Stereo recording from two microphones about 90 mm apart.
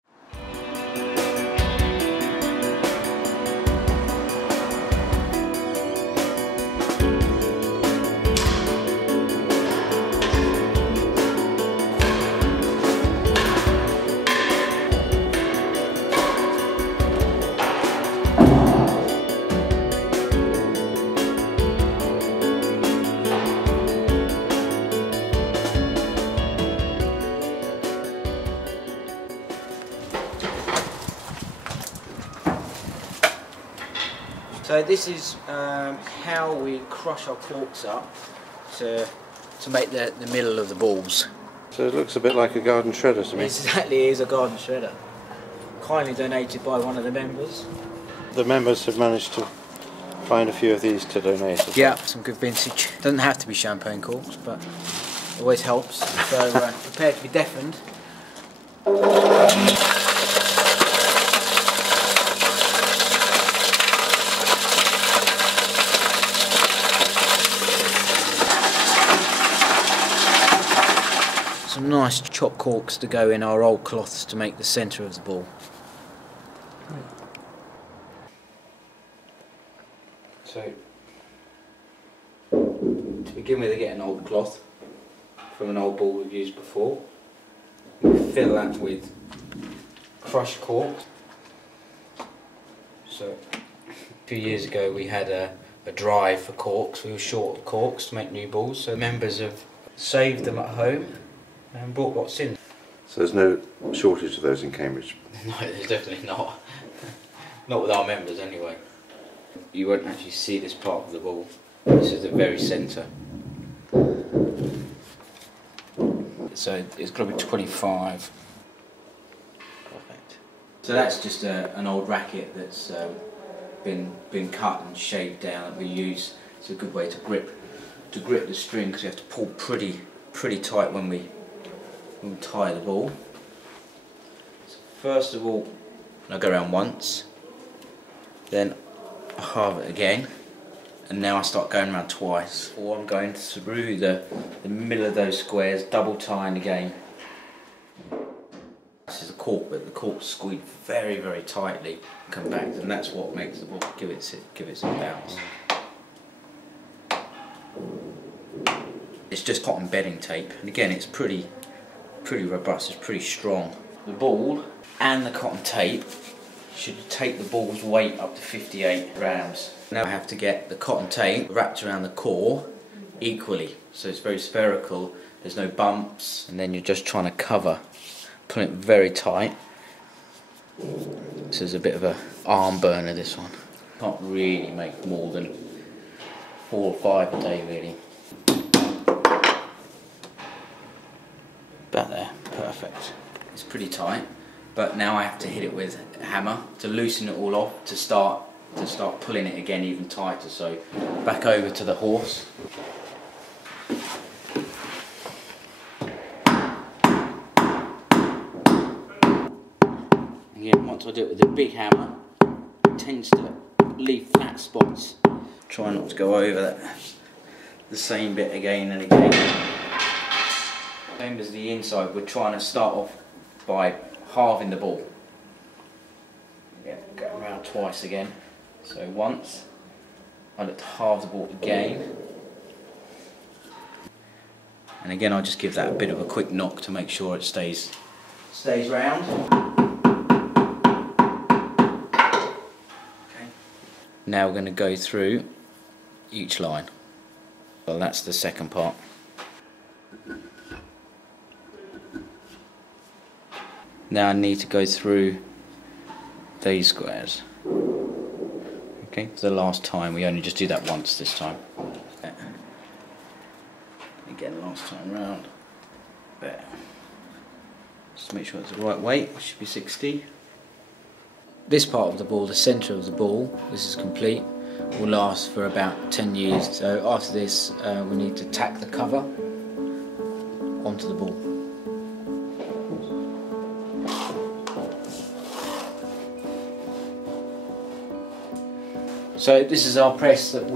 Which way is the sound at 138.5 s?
5° right (ahead or behind).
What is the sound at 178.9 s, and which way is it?
Speech, 5° right (ahead or behind).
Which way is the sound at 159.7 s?
5° right (ahead or behind).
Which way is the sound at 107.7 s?
5° right (ahead or behind).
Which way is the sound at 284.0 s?
5° right (ahead or behind).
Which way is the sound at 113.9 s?
10° right (ahead or behind).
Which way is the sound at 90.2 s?
5° right (ahead or behind).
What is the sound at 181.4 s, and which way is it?
Speech, centre (ahead or behind).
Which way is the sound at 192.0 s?
5° right (ahead or behind).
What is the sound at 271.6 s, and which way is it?
Speech, 5° right (ahead or behind).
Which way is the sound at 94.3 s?
5° right (ahead or behind).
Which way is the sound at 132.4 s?
5° right (ahead or behind).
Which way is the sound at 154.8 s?
10° right (ahead or behind).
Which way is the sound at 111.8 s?
5° right (ahead or behind).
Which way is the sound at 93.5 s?
Centre (ahead or behind).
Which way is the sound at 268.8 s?
15° right (ahead or behind).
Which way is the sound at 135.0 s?
5° right (ahead or behind).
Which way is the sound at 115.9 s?
10° right (ahead or behind).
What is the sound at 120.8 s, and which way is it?
Speech, 15° right (ahead or behind).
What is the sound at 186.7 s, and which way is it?
Speech, 5° right (ahead or behind).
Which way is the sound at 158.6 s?
5° right (ahead or behind).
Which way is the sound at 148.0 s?
10° right (ahead or behind).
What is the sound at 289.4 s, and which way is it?
Speech, 10° right (ahead or behind).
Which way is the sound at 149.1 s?
5° right (ahead or behind).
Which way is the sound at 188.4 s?
5° right (ahead or behind).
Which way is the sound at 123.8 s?
15° right (ahead or behind).